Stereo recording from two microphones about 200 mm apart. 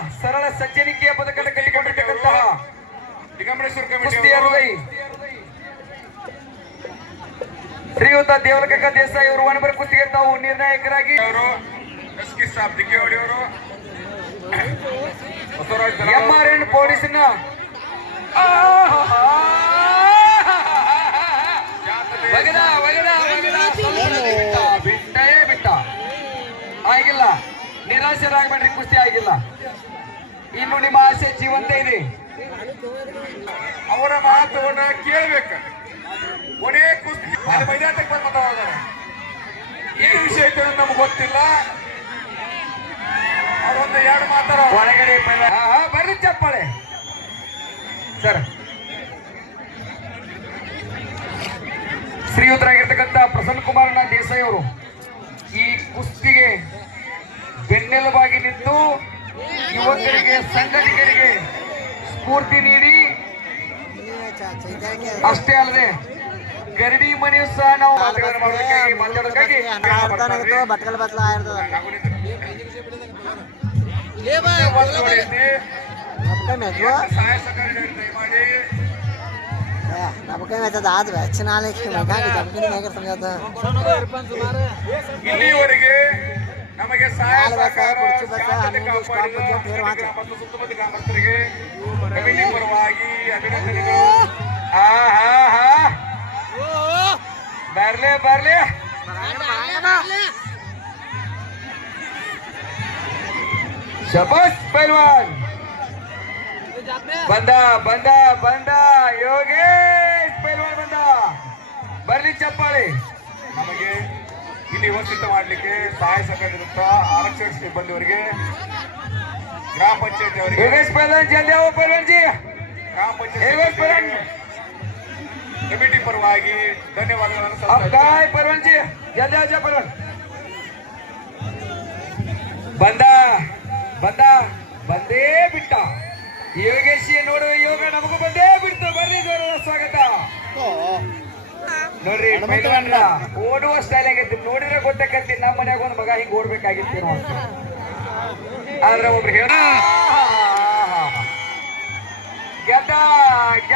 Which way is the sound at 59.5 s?
60° right (ahead or behind).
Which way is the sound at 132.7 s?
40° left (ahead or behind).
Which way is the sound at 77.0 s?
40° left (ahead or behind).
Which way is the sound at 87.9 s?
40° left (ahead or behind).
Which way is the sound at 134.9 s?
45° left (ahead or behind).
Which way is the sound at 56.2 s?
40° left (ahead or behind).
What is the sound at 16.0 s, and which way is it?
A man's voice, 45° left (ahead or behind).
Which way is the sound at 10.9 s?
35° left (ahead or behind).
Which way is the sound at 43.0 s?
70° right (ahead or behind).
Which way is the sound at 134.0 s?
45° left (ahead or behind).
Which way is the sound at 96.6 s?
45° right (ahead or behind).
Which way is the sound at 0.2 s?
40° left (ahead or behind).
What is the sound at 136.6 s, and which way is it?
Speech, 45° left (ahead or behind).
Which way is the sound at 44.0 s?
40° left (ahead or behind).